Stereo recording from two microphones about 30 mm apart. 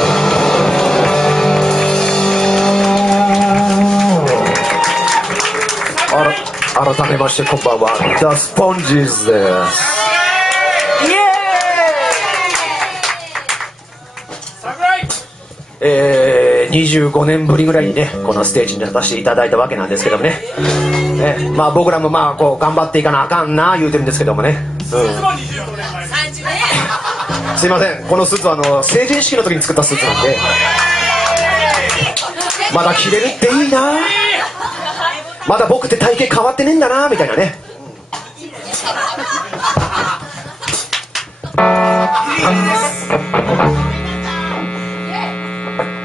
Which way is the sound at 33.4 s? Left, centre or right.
Left.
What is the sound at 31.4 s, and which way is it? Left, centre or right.
Music, centre.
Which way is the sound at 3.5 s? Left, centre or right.
Centre.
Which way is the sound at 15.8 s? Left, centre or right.
Left.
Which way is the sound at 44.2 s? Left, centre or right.
Centre.